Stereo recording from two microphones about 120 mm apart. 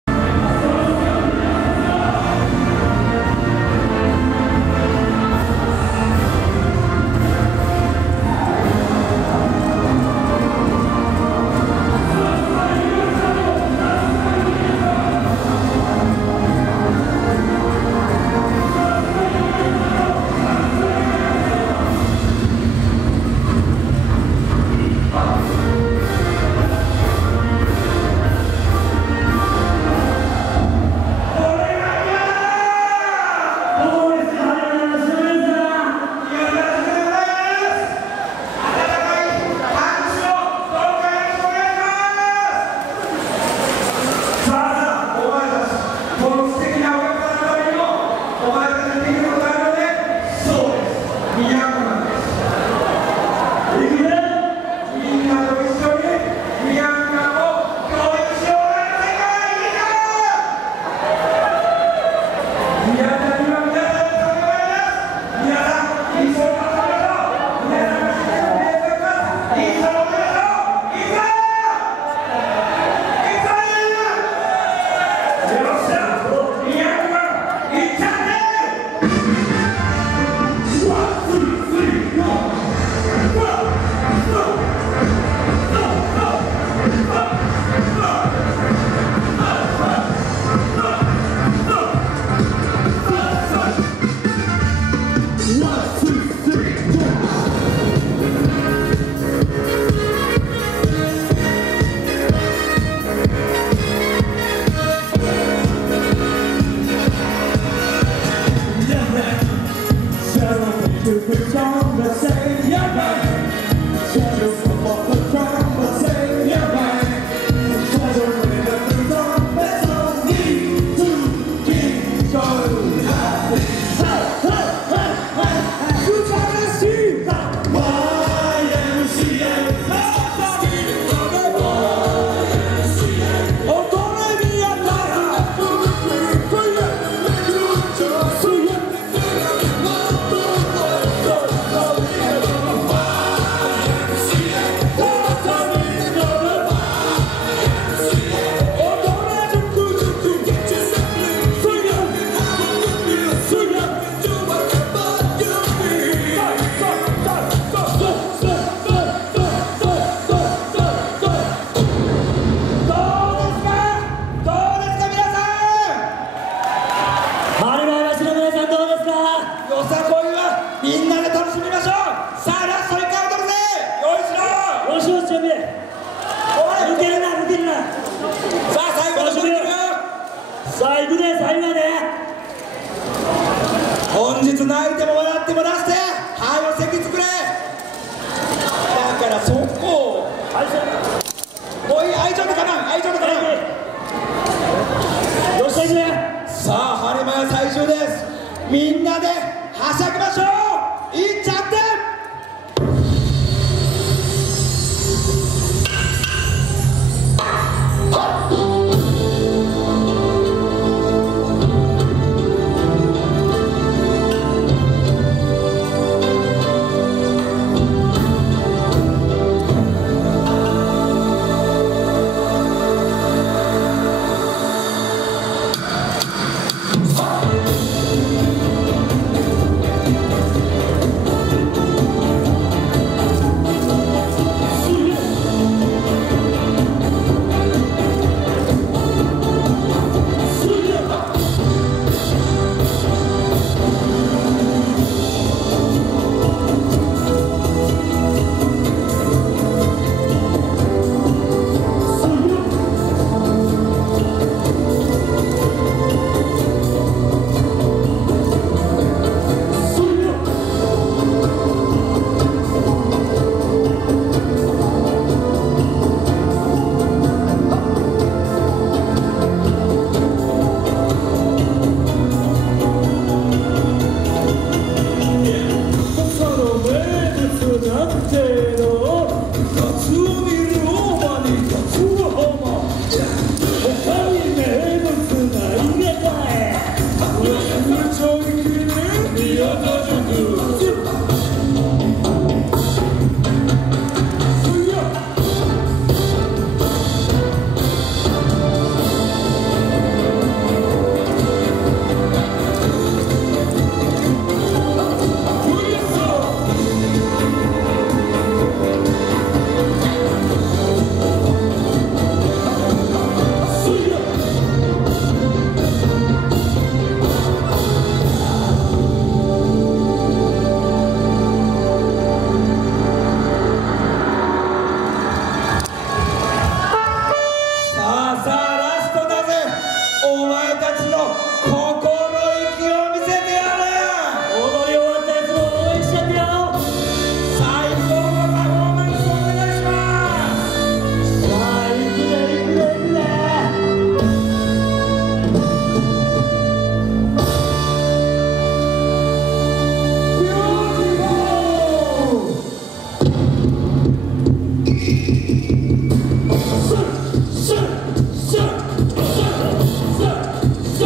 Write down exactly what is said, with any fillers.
さあ行くね、最後まで 本日泣いても笑っても出して、はい、お席作れ。だからそこをもういい、愛情とかな、愛情とかな。よっしゃいね。さあ播磨屋最終です。みんなではしゃぎましょう。いっちゃって。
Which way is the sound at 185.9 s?
50° right (ahead or behind).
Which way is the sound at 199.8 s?
45° right (ahead or behind).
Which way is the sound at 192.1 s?
50° right (ahead or behind).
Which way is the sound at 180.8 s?
45° right (ahead or behind).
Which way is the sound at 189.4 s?
50° right (ahead or behind).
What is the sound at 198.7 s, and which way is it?
A man's voice, 45° right (ahead or behind).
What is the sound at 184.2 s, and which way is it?
A man's voice, 50° right (ahead or behind).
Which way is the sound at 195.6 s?
45° right (ahead or behind).